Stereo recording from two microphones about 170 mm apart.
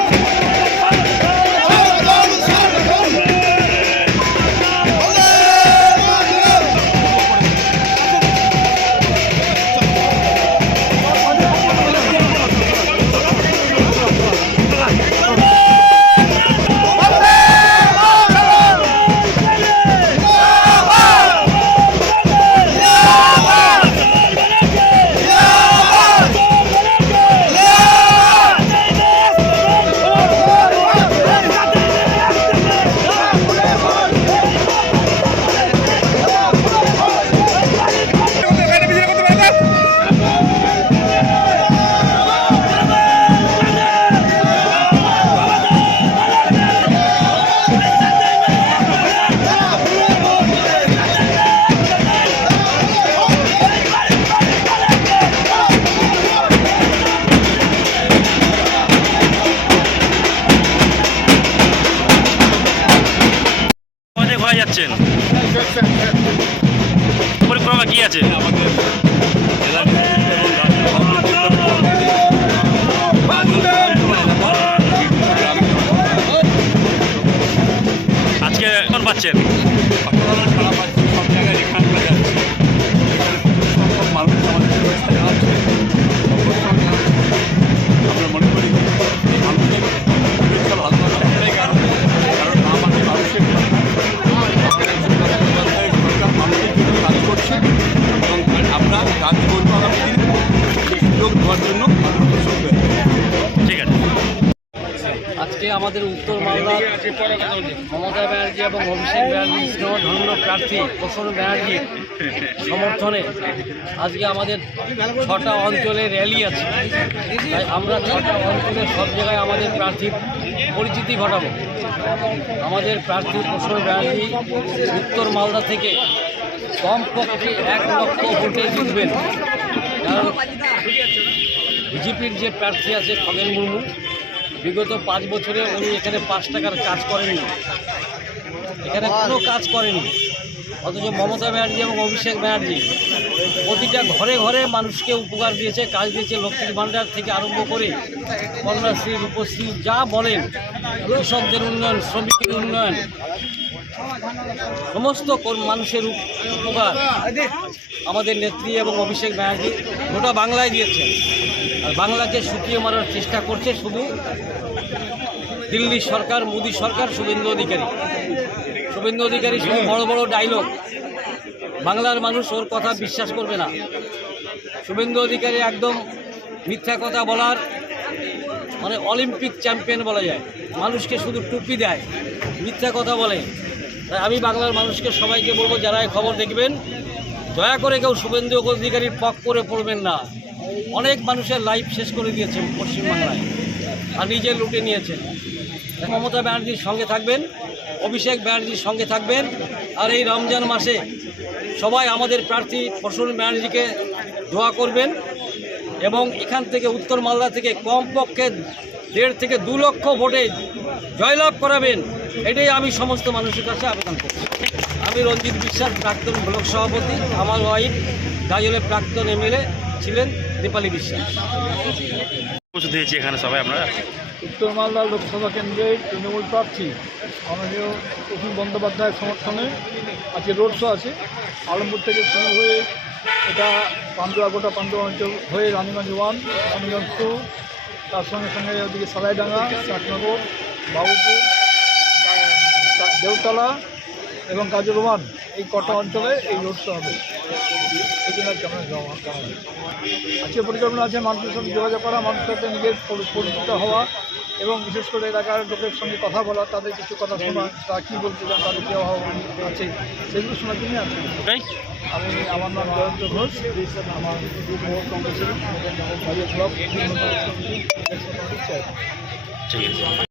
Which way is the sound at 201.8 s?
35° right (ahead or behind).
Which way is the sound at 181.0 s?
30° right (ahead or behind).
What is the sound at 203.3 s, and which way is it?
A man's voice, 30° right (ahead or behind).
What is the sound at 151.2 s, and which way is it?
Speech, 35° right (ahead or behind).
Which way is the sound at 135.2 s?
25° right (ahead or behind).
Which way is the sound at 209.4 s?
30° right (ahead or behind).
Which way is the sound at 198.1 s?
35° right (ahead or behind).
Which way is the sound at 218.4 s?
30° right (ahead or behind).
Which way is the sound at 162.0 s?
30° right (ahead or behind).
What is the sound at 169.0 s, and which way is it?
Speech, 30° right (ahead or behind).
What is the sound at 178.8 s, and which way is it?
A man's voice, 30° right (ahead or behind).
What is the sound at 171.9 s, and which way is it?
Speech, 30° right (ahead or behind).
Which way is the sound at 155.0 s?
30° right (ahead or behind).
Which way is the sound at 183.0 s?
5° right (ahead or behind).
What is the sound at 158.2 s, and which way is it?
A man's voice, 35° right (ahead or behind).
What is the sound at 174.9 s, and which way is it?
Speech, 30° right (ahead or behind).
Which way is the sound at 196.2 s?
5° right (ahead or behind).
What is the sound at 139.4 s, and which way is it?
Speech, 35° right (ahead or behind).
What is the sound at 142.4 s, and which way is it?
Speech, 5° right (ahead or behind).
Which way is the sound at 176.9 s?
30° right (ahead or behind).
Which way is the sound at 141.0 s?
5° right (ahead or behind).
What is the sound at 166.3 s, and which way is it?
A man's voice, 35° right (ahead or behind).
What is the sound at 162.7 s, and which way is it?
A man's voice, 5° right (ahead or behind).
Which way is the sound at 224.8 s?
20° right (ahead or behind).